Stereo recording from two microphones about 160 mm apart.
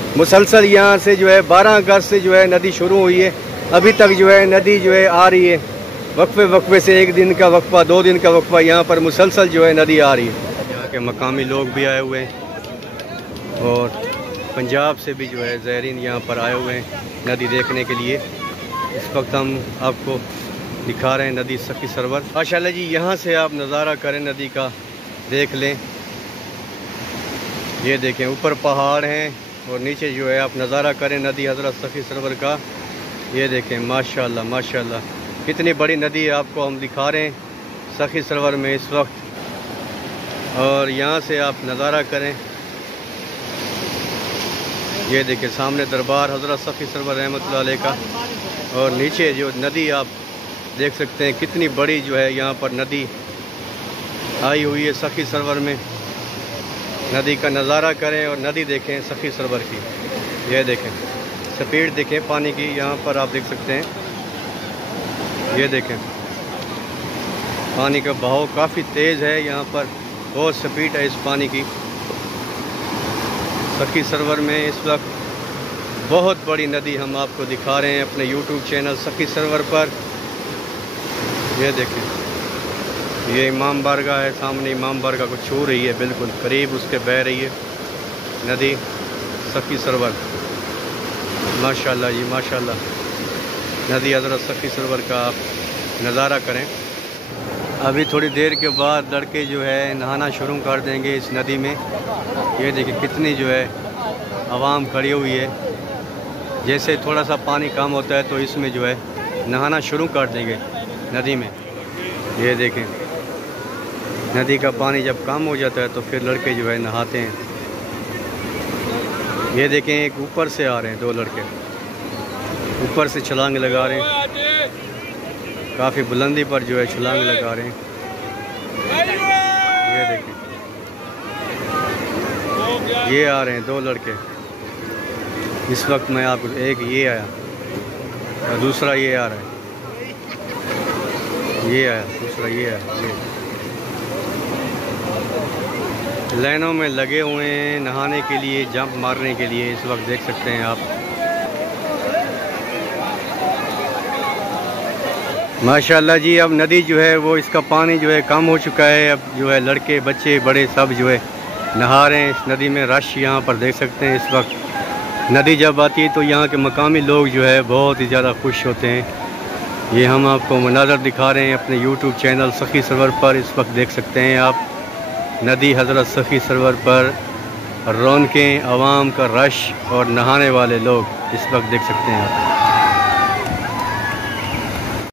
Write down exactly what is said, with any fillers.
मुसलसल यहाँ से जो है बारह अगस्त से जो है नदी शुरू हुई है, अभी तक जो है नदी जो है आ रही है। वक्फे वक्फे से एक दिन का वक्फा, दो दिन का वक्फा, यहाँ पर मुसलसल जो है नदी आ रही है। यहाँ के मकामी लोग भी आए हुए हैं और पंजाब से भी जो है ज़ायरीन यहाँ पर आए हुए हैं नदी देखने के लिए। इस वक्त हम आपको दिखा रहे हैं नदी सखी सरवर। माशाल्लाह जी, यहाँ से आप नज़ारा करें नदी का, देख लें। ये देखें, ऊपर पहाड़ हैं और नीचे जो है आप नज़ारा करें नदी हज़रत सखी सरवर का। ये देखें, माशाल्लाह माशाल्लाह कितनी बड़ी नदी आपको हम दिखा रहे हैं सखी सरवर में इस वक्त। और यहाँ से आप नज़ारा करें, ये देखें सामने दरबार हज़रत सखी सरवर रहमतुल्लाह अलैह का, और नीचे जो नदी आप देख सकते हैं कितनी बड़ी जो है यहाँ पर नदी आई हुई है सखी सरवर में। नदी का नज़ारा करें और नदी देखें सखी सरवर की। ये देखें स्पीड देखें पानी की, यहाँ पर आप देख सकते हैं। ये देखें पानी का बहाव काफ़ी तेज़ है, यहाँ पर बहुत स्पीड है इस पानी की। सखी सरवर में इस वक्त बहुत बड़ी नदी हम आपको दिखा रहे हैं अपने यूट्यूब चैनल सखी सरवर पर। ये देखें, ये इमाम बारगाह है, सामने इमाम बारगाह को छू रही है, बिल्कुल करीब उसके बह रही है नदी सखी सरवर। माशाल्लाह जी माशाल्लाह, नदी हज़रत सखी सरवर का आप नज़ारा करें। अभी थोड़ी देर के बाद लड़के जो है नहाना शुरू कर देंगे इस नदी में। ये देखिए कितनी जो है आवाम खड़ी हुई है। जैसे थोड़ा सा पानी कम होता है तो इसमें जो है नहाना शुरू कर देंगे नदी में। ये देखें, नदी का पानी जब कम हो जाता है तो फिर लड़के जो है नहाते हैं। ये देखें, एक ऊपर से आ रहे हैं दो लड़के, ऊपर से छलांग लगा रहे हैं, काफ़ी बुलंदी पर जो है छलांग लगा रहे हैं। ये देखें, ये आ रहे हैं दो लड़के। इस वक्त मैं आपको, एक ये आया और दूसरा ये आ रहा है, ये आया दूसरा ये आया। ये लाइनों में लगे हुए हैं नहाने के लिए, जंप मारने के लिए। इस वक्त देख सकते हैं आप, माशाल्लाह जी। अब नदी जो है वो, इसका पानी जो है कम हो चुका है। अब जो है लड़के बच्चे बड़े सब जो है नहा रहे हैं इस नदी में। रश यहाँ पर देख सकते हैं इस वक्त। नदी जब आती है तो यहाँ के मकामी लोग जो है बहुत ही ज़्यादा खुश होते हैं। ये हम आपको मनाज़र दिखा रहे हैं अपने यूट्यूब चैनल सखी सरवर पर। इस वक्त देख सकते हैं आप नदी हज़रत सखी सरवर पर रौनकें, आवाम का रश और नहाने वाले लोग इस वक्त देख सकते हैं आप।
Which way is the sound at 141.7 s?
10° left (ahead or behind).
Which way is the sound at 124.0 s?
35° left (ahead or behind).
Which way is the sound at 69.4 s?
5° left (ahead or behind).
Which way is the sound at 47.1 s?
Centre (ahead or behind).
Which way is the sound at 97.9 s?
5° right (ahead or behind).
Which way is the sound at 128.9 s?
75° left (ahead or behind).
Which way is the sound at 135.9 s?
5° left (ahead or behind).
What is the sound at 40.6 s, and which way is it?
Speech, centre (ahead or behind).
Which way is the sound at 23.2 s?
Centre (ahead or behind).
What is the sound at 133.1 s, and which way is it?
Speech, 5° left (ahead or behind).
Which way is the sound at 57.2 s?
Centre (ahead or behind).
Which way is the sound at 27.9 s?
Centre (ahead or behind).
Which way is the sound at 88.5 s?
5° left (ahead or behind).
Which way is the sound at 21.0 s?
Centre (ahead or behind).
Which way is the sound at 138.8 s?
5° left (ahead or behind).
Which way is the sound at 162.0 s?
5° left (ahead or behind).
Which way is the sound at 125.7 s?
5° left (ahead or behind).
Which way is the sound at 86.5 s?
5° left (ahead or behind).